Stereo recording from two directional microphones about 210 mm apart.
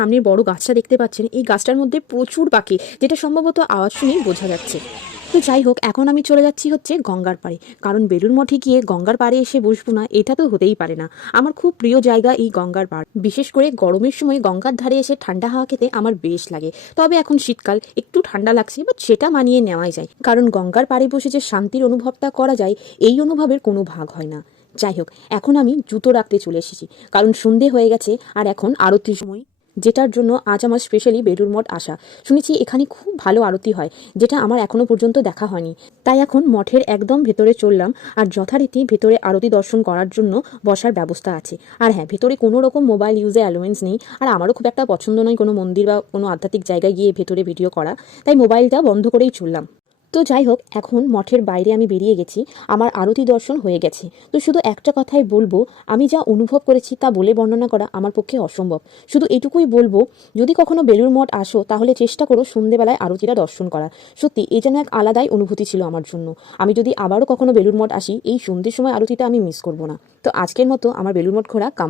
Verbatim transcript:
সামনে বড় গাছটা দেখতে পাচ্ছেন, এই গাছটার মধ্যে প্রচুর পাখি, যেটা সম্ভবত আওয়াজ শুনেই বোঝা যাচ্ছে। তো যাই হোক, এখন আমি চলে যাচ্ছি হচ্ছে গঙ্গার পাড়ে, কারণ বেলুড় মঠে গিয়ে গঙ্গার পাড়ে এসে বসবো না, এটা তো হতেই পারে না। আমার খুব প্রিয় জায়গা এই গঙ্গার পাড়, বিশেষ করে গরমের সময় গঙ্গার ধারে এসে ঠান্ডা হাওয়া খেতে আমার বেশ লাগে। তবে এখন শীতকাল, একটু ঠান্ডা লাগছে, বাট সেটা মানিয়ে নেওয়াই যায়, কারণ গঙ্গার পাড়ে বসে যে শান্তির অনুভবটা করা যায়, এই অনুভবের কোনো ভাগ হয় না। যাই হোক, এখন আমি জুতো রাখতে চলে এসেছি, কারণ সন্ধে হয়ে গেছে আর এখন আরতির সময়, যেটার জন্য আজ আমার স্পেশালি বেলুড় মঠ আসা। শুনেছি এখানে খুব ভালো আরতি হয়, যেটা আমার এখনো পর্যন্ত দেখা হয়নি। তাই এখন মঠের একদম ভেতরে চললাম, আর যথারীতি ভেতরে আরতি দর্শন করার জন্য বসার ব্যবস্থা আছে। আর হ্যাঁ, ভেতরে কোনো রকম মোবাইল ইউজে অ্যালোয়েন্স নেই, আর আমারও খুব একটা পছন্দ নয় কোনো মন্দির বা কোনো আধ্যাত্মিক জায়গায় গিয়ে ভেতরে ভিডিও করা, তাই মোবাইলটা বন্ধ করেই চললাম। তো যাই হোক, এখন মঠের বাইরে আমি বেরিয়ে গেছি, আমার আরতি দর্শন হয়ে গেছে। তো শুধু একটা কথাই বলবো, আমি যা অনুভব করেছি তা বলে বর্ণনা করা আমার পক্ষে অসম্ভব। শুধু এইটুকুই বলবো, যদি কখনো বেলুড় মঠ আসো তাহলে চেষ্টা করো সন্ধ্যেবেলায় আরতিটা দর্শন করা। সত্যি এ যেন এক আলাদাই অনুভূতি ছিল আমার জন্য। আমি যদি আবারও কখনো বেলুড় মঠ আসি, এই সন্ধ্যের সময় আরতিটা আমি মিস করবো না। তো আজকের মতো আমার বেলুড় মঠ ঘোরা কাম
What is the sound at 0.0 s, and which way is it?
Speech, 40° left (ahead or behind).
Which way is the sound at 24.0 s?
25° left (ahead or behind).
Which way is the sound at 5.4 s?
35° left (ahead or behind).